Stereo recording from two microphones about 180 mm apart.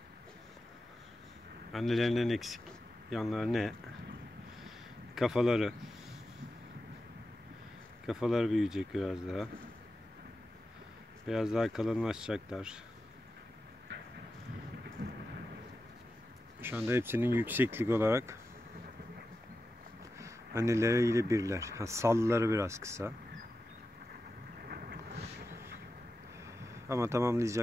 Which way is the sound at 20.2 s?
15° right (ahead or behind).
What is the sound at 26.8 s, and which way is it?
Speech, 15° right (ahead or behind).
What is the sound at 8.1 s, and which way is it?
Speech, centre (ahead or behind).